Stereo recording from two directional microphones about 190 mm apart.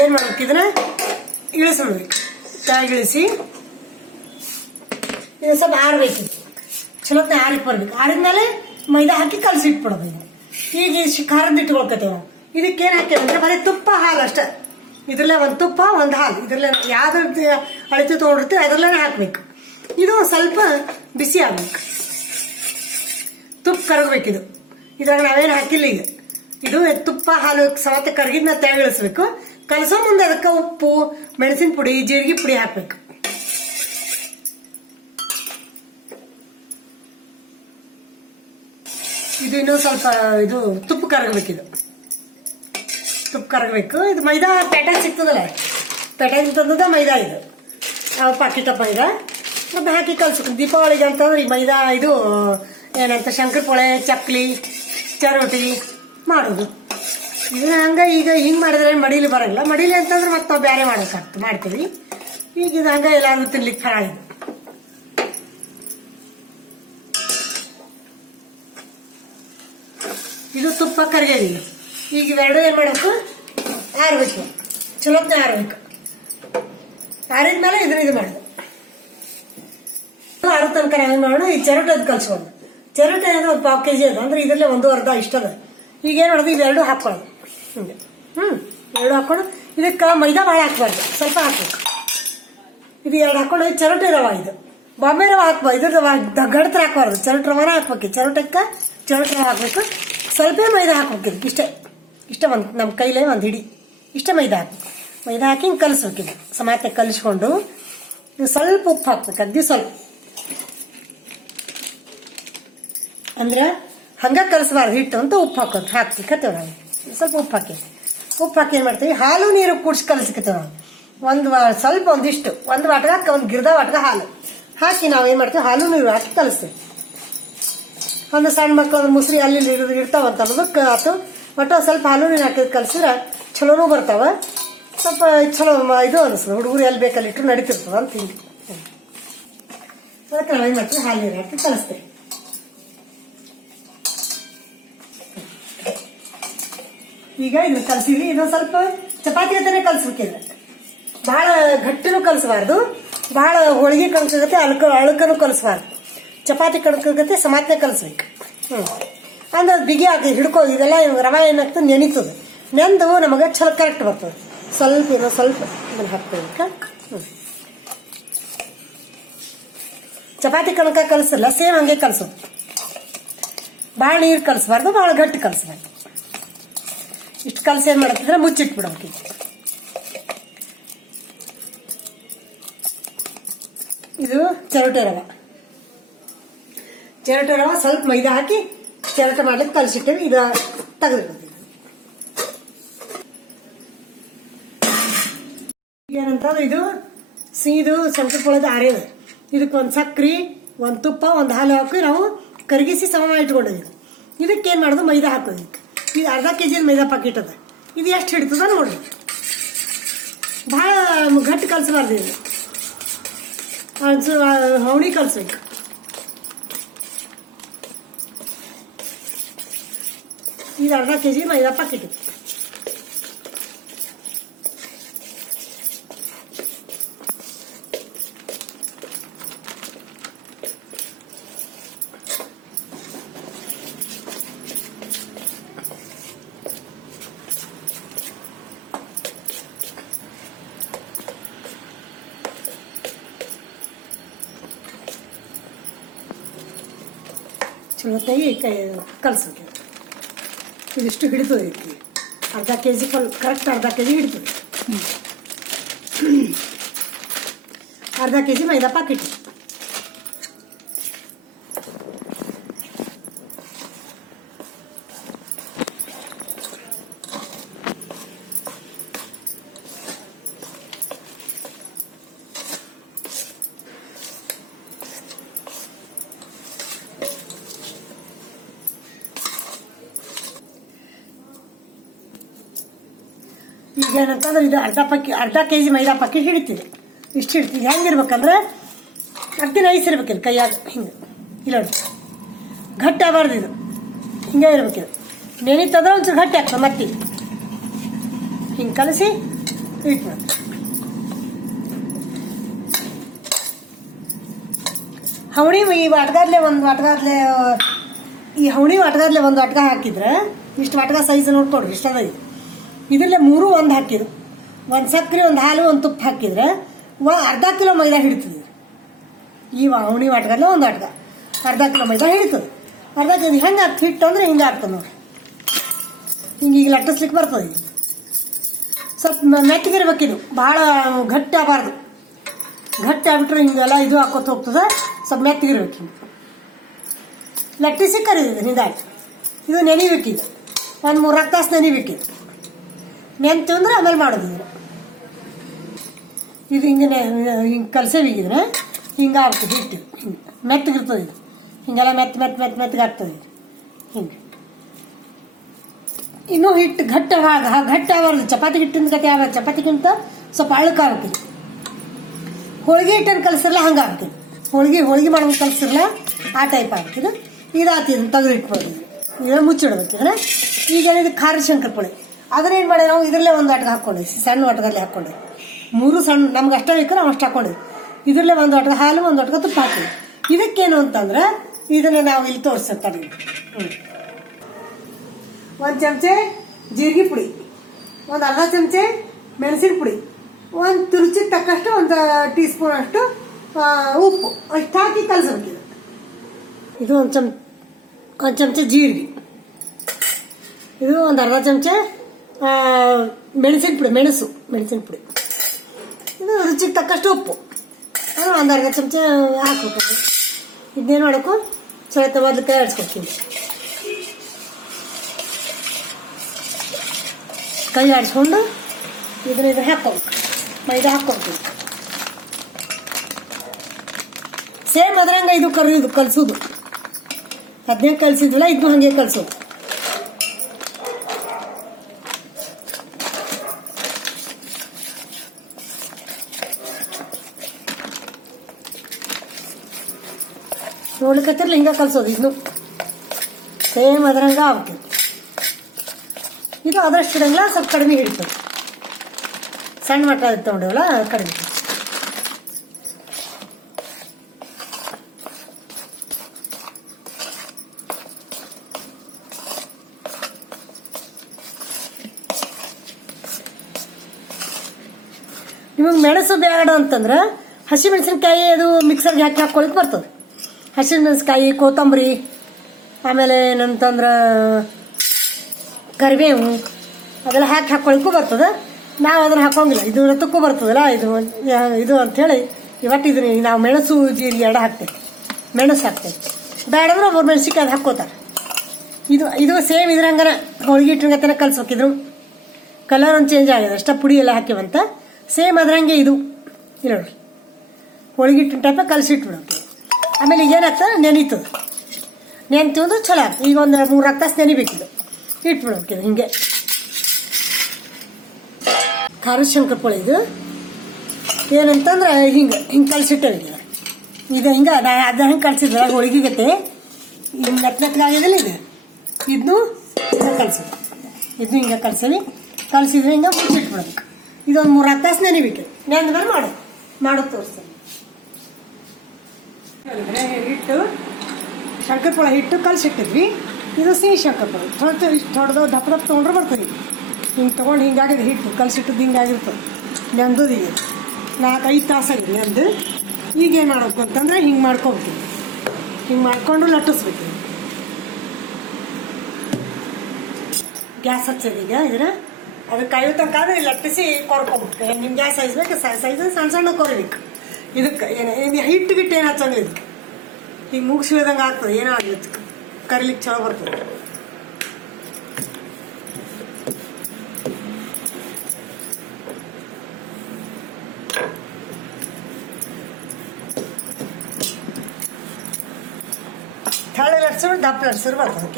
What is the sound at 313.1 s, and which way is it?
A woman's voice, 35° right (ahead or behind).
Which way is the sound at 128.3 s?
20° right (ahead or behind).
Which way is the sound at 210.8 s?
40° right (ahead or behind).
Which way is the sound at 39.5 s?
60° right (ahead or behind).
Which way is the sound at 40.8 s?
65° right (ahead or behind).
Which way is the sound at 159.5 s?
20° right (ahead or behind).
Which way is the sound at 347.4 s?
25° right (ahead or behind).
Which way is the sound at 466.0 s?
10° right (ahead or behind).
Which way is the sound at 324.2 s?
20° right (ahead or behind).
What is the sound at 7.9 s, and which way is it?
Speech, 35° right (ahead or behind).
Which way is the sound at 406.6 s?
20° right (ahead or behind).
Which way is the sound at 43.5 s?
60° right (ahead or behind).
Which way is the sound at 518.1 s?
40° right (ahead or behind).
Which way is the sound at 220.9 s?
35° right (ahead or behind).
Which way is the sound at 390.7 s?
10° left (ahead or behind).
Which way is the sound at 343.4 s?
15° right (ahead or behind).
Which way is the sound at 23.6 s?
60° right (ahead or behind).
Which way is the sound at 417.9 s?
15° right (ahead or behind).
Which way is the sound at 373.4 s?
20° right (ahead or behind).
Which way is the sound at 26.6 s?
60° right (ahead or behind).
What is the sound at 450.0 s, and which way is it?
Speech, 10° right (ahead or behind).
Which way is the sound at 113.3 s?
35° right (ahead or behind).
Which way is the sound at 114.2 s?
10° right (ahead or behind).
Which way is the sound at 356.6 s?
25° right (ahead or behind).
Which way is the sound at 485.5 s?
5° right (ahead or behind).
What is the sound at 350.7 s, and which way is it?
A woman's voice, 20° right (ahead or behind).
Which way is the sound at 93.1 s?
15° right (ahead or behind).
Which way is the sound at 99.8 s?
15° right (ahead or behind).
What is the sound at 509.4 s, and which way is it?
Speech, 25° right (ahead or behind).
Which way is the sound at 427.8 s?
30° right (ahead or behind).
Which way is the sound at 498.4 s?
10° right (ahead or behind).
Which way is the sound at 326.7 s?
20° right (ahead or behind).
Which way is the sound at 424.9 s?
30° right (ahead or behind).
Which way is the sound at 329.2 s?
20° right (ahead or behind).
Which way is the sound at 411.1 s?
15° right (ahead or behind).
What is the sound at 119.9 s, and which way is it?
A woman's voice, 5° right (ahead or behind).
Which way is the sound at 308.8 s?
15° right (ahead or behind).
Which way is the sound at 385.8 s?
15° left (ahead or behind).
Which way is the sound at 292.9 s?
5° right (ahead or behind).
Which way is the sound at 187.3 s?
30° right (ahead or behind).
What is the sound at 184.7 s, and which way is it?
A woman's voice, 20° right (ahead or behind).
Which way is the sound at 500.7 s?
Centre (ahead or behind).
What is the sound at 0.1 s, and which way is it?
A woman's voice, 60° right (ahead or behind).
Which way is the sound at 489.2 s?
Centre (ahead or behind).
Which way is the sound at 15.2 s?
60° right (ahead or behind).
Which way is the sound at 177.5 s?
10° right (ahead or behind).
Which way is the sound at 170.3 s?
15° right (ahead or behind).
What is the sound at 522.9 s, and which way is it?
Speech, 25° right (ahead or behind).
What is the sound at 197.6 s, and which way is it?
Speech, 30° right (ahead or behind).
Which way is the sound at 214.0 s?
35° right (ahead or behind).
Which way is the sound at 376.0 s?
35° right (ahead or behind).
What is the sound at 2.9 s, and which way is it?
A woman's voice, 60° right (ahead or behind).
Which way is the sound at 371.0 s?
20° right (ahead or behind).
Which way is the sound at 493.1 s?
5° right (ahead or behind).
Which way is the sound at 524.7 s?
30° right (ahead or behind).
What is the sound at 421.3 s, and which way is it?
Speech, 15° right (ahead or behind).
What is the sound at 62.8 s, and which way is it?
A woman's voice, 60° right (ahead or behind).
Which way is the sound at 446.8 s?
15° right (ahead or behind).